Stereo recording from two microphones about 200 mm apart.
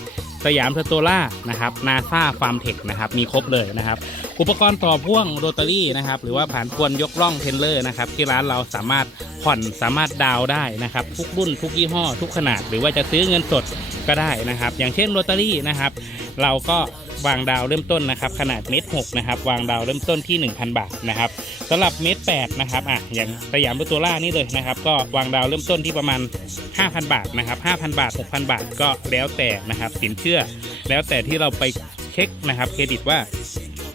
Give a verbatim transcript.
สยามสโตล่านะครับนาซาฟาร์มเทคนะครับมีครบเลยนะครับอุปกรณ์ต่อพ่วงโรตารี่นะครับหรือว่าผ่านพวนยกล่องเทนเลอร์นะครับที่ร้านเราสามารถผ่อนสามารถดาวได้นะครับทุกรุ่นทุกยี่ห้อทุกขนาดหรือว่าจะซื้อเงินสดก็ได้นะครับอย่างเช่นโรตารี่นะครับเราก็วางดาวเริ่มต้นนะครับขนาดเมตรหกนะครับวางดาวเริ่มต้นที่ หนึ่งพัน บาทนะครับสำหรับเมตรแปดนะครับอ่ะอย่างสยามสโตล่านี่เลยนะครับก็วางดาวเริ่มต้นที่ประมาณ ห้าพัน บาทนะครับ ห้าพัน บาท หกพัน บาทก็แล้วแต่นะครับสินเชื่อแล้วแต่ที่เราไปเช็คนะครับเครดิตว่า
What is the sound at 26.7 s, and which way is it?
Speech, 10° left (ahead or behind).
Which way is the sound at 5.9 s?
25° left (ahead or behind).